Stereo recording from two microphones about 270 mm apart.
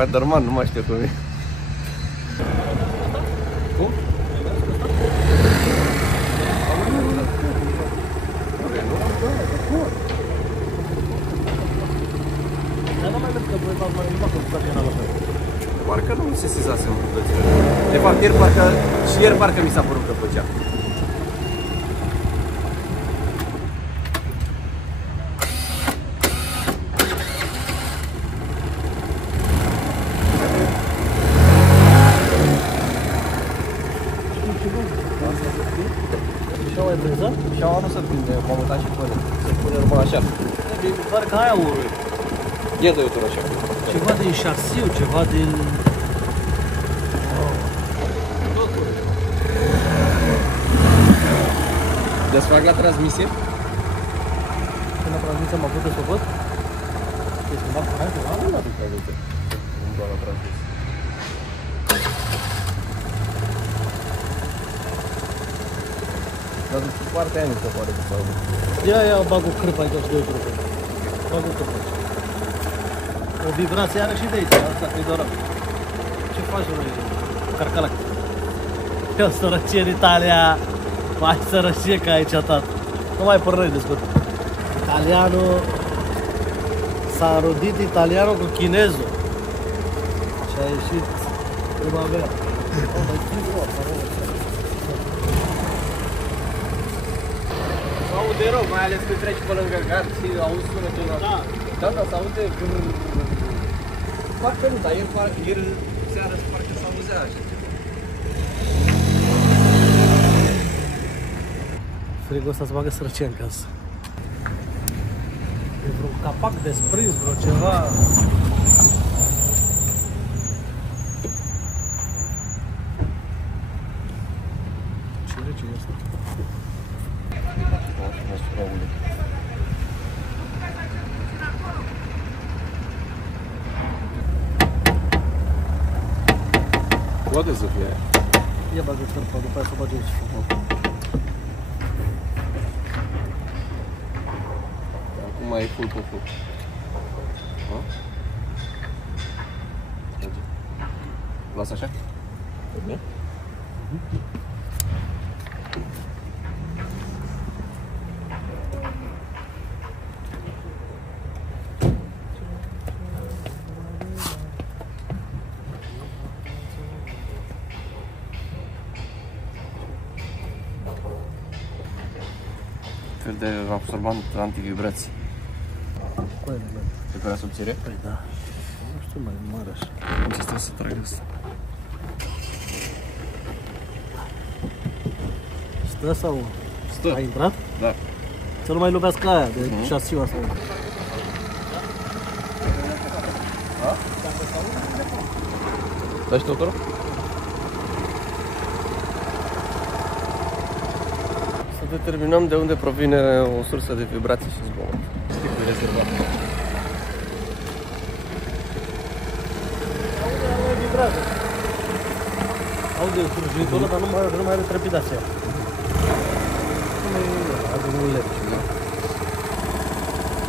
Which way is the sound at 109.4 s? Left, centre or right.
Right.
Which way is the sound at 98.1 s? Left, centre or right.
Centre.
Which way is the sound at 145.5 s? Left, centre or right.
Centre.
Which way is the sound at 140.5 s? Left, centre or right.
Centre.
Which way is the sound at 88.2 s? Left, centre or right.
Centre.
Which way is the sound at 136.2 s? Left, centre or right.
Centre.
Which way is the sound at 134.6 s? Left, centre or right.
Centre.